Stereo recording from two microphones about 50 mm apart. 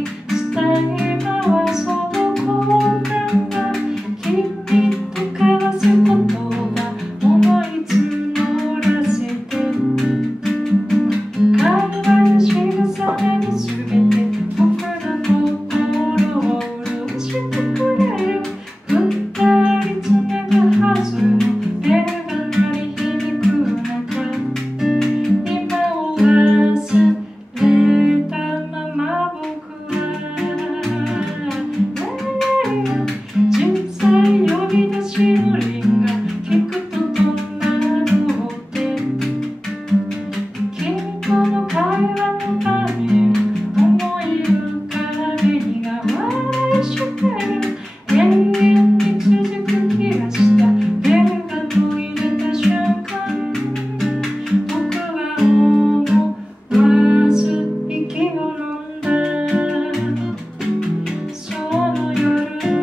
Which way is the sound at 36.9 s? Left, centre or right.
Centre.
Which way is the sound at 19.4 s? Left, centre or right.
Centre.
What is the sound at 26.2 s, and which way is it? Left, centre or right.
Music, centre.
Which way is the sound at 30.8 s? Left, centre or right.
Centre.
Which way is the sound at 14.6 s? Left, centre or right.
Centre.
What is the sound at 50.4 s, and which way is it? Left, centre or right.
Music, centre.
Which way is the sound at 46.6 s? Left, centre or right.
Centre.